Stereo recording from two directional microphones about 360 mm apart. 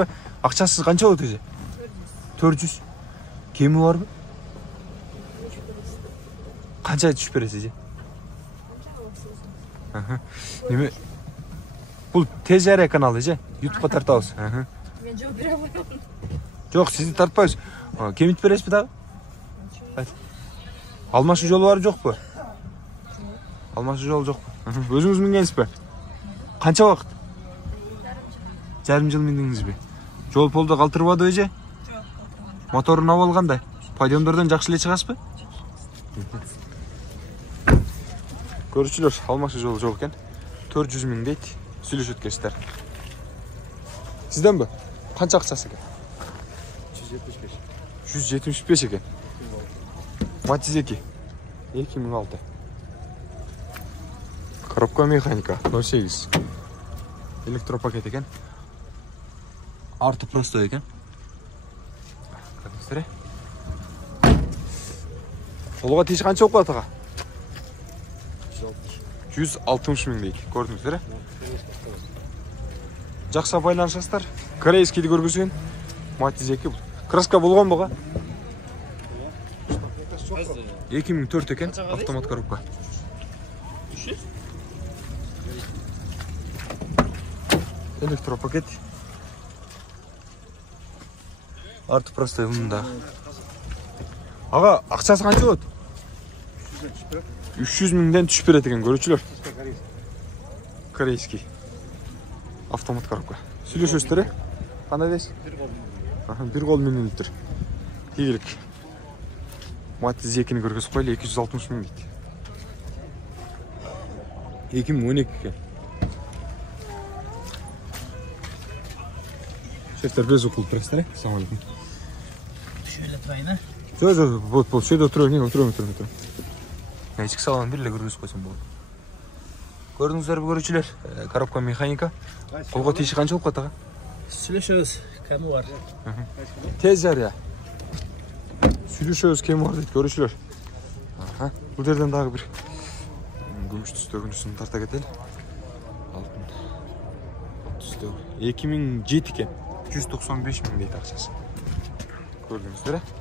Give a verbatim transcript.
Ақшасыз қанша болады өзі? төрт жүз. Кемі бар ма? Қанша түшіп бересіз? Неме? Бұл тез жария каналы же? ютубқа тартауыз. Мен жоқ бере алмаймын. Жоқ, сізді тартпайыз. Кемет бересіз бі дағы? Алмашы жолы бар жоқ па? Алмашы жолы жоқ па? Өзіңіз мінгенсіз бі? Қанша уақыт? Жарым жыл мендіңіз бе? Жол полды қалтырбады өже? Моторын ап алғандай? Подъемдерден жақшылы шығасыз бі? Көрушілер, алмашы жолы жоқ екен. төрт жүз мың дейді. Сүйлеш өткерістер. Сізден бі? Қанша ақшасы екен? жүз жетпіс беш екен. Матизеки. екі мың алты. Коробка механика. нөл сегіз. Электропакет екен. Арты простой екен. Көріңіздер. Қолға теші қанша оқылады аға? жүз алтымыш мың дейді. Көрдіңіздер. Жақсы байланышасыздар. Корейскийді көргізген. Матизеки бұл. Краска болған бұға? екі мың төрт екен. Автомат коробка. Электропакет. Арты простой мұнда. Аға, ақшасы қанша болады? үш жүз мыңден түшіп береді екен, көрушілер. Корейский. Автомат коробка. Сүйлеш өстірі? Қандай дес? Bir qol min литр. Тегілік. Матизекіні көргізіп қойлы екі жүз алтымыш мың дейді. екі мың он екі екен. Шефтер без укол престер, салам алейкум. Şöyle oturayım. Жоқ, жоқ, вот, вот, şöyle oturayım, oturayım, oturayım, oturayım. Нәйчік салам бірлі көргізіп қойсын болды. Көрдіңіздер бұл көрушілер, коробка механика. Қолға тейші қанша болып қатаға? Сүйлешөз кемі бар. Тез жария. Сүйлешөз кемі бар дейді, көрушілер. Бұл жерден дағы бір күміш түстөгін үстін тарта кетел. Алтын түстөг. екі мың жеті екен. жүз тоқсан беш мың дейді ақшасы. Көрдіңіздер.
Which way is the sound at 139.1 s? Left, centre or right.
Centre.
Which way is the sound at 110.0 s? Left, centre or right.
Centre.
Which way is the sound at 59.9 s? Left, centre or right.
Centre.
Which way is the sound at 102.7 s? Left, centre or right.
Centre.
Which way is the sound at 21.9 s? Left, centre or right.
Centre.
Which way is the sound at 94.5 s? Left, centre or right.
Centre.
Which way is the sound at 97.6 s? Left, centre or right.
Centre.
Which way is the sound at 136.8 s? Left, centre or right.
Centre.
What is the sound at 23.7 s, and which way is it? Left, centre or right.
A man's voice, centre.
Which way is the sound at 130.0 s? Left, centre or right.
Centre.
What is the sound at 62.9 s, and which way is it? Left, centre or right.
Speech, centre.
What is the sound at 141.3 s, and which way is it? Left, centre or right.
Speech, centre.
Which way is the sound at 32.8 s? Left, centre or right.
Centre.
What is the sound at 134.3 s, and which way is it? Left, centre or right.
Speech, right.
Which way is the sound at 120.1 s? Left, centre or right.
Centre.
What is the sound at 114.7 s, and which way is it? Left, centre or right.
Speech, centre.